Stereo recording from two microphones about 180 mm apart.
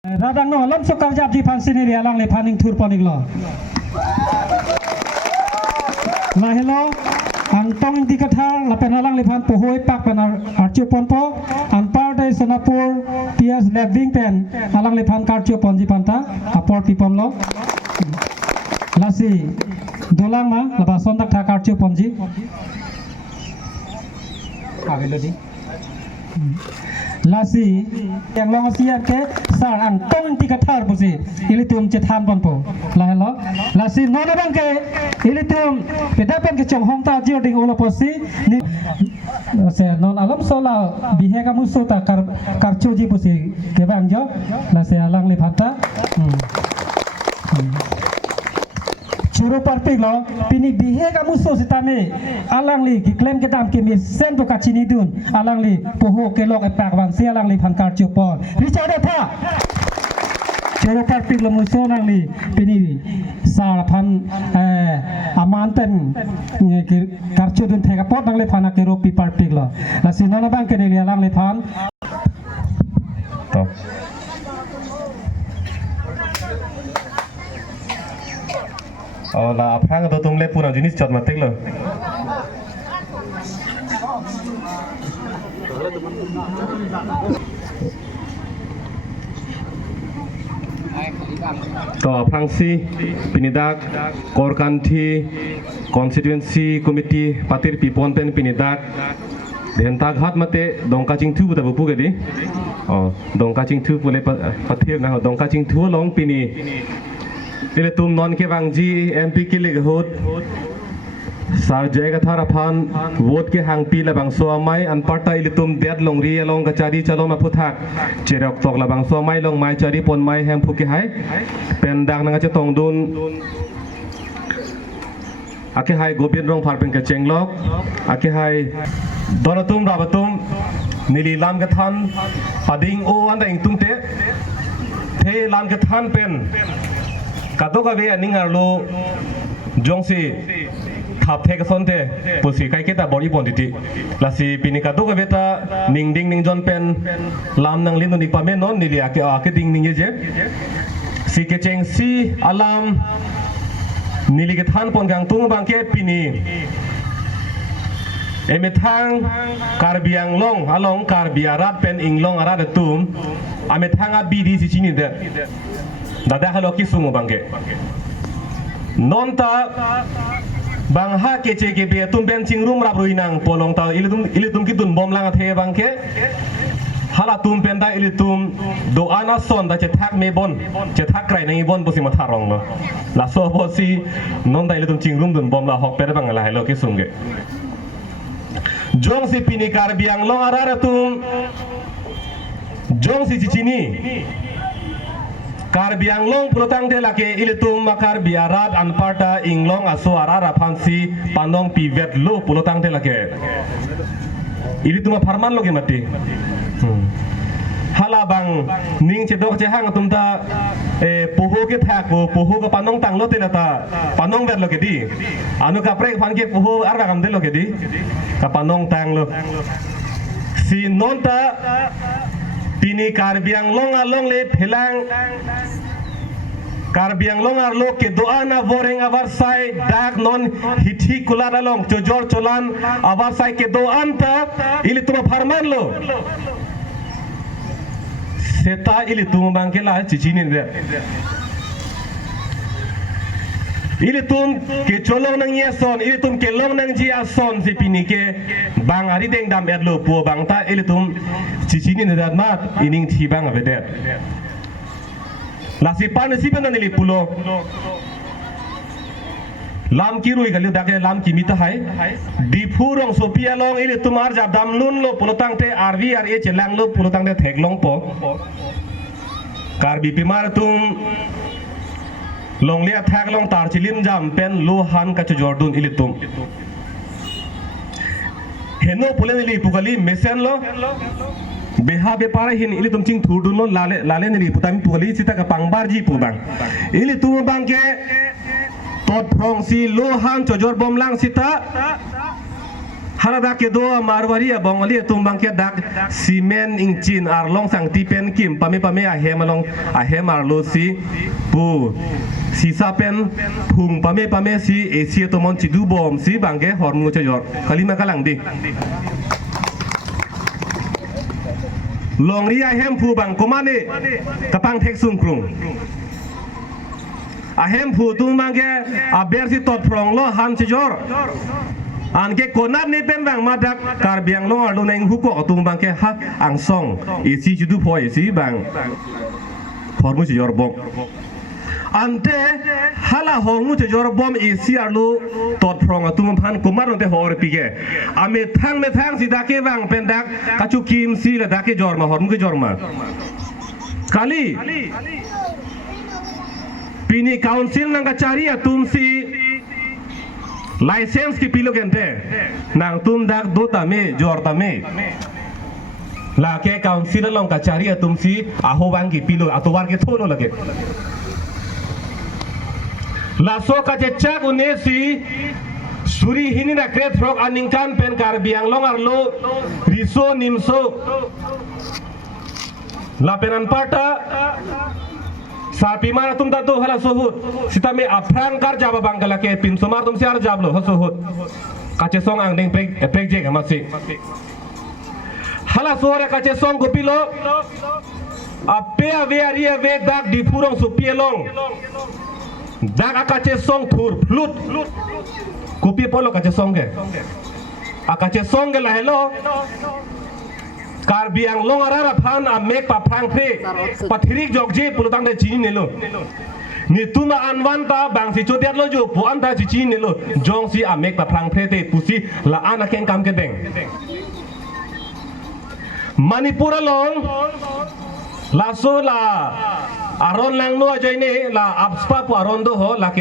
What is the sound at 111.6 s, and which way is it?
A man's voice, 20° left (ahead or behind).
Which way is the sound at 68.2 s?
25° left (ahead or behind).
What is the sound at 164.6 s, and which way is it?
A man's voice, 40° left (ahead or behind).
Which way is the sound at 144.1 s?
40° left (ahead or behind).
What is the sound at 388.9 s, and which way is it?
A man's voice, 10° left (ahead or behind).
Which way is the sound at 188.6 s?
40° left (ahead or behind).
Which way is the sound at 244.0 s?
45° left (ahead or behind).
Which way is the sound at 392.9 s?
35° left (ahead or behind).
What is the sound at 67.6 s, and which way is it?
A man's voice, 40° left (ahead or behind).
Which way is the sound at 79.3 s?
40° left (ahead or behind).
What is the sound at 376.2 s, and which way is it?
A man's voice, 40° left (ahead or behind).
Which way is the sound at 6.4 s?
45° left (ahead or behind).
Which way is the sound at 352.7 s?
35° left (ahead or behind).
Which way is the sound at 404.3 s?
10° left (ahead or behind).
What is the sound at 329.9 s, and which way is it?
A man's voice, 40° left (ahead or behind).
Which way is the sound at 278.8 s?
40° left (ahead or behind).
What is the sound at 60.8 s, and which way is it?
A man's voice, 55° left (ahead or behind).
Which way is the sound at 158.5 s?
40° left (ahead or behind).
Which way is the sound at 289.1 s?
35° left (ahead or behind).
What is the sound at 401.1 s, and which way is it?
A man's voice, 35° left (ahead or behind).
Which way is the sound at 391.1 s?
45° left (ahead or behind).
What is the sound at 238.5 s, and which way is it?
A man's voice, 45° left (ahead or behind).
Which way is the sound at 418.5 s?
45° left (ahead or behind).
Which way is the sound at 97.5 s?
30° left (ahead or behind).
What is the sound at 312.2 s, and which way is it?
A man's voice, 40° left (ahead or behind).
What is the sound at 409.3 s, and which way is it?
A man's voice, 35° left (ahead or behind).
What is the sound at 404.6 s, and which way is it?
A man's voice, 35° left (ahead or behind).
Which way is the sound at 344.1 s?
35° left (ahead or behind).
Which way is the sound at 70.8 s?
30° left (ahead or behind).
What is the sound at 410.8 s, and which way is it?
A man's voice, 40° left (ahead or behind).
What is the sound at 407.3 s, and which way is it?
A man's voice, 35° left (ahead or behind).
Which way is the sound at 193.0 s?
40° left (ahead or behind).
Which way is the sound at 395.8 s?
40° left (ahead or behind).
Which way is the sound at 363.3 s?
40° left (ahead or behind).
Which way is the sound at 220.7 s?
45° left (ahead or behind).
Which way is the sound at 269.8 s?
45° left (ahead or behind).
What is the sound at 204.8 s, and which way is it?
A man's voice, 40° left (ahead or behind).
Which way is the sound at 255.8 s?
40° left (ahead or behind).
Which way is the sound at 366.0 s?
40° left (ahead or behind).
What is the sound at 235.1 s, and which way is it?
A man's voice, 40° left (ahead or behind).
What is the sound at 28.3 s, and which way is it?
Speech, 40° left (ahead or behind).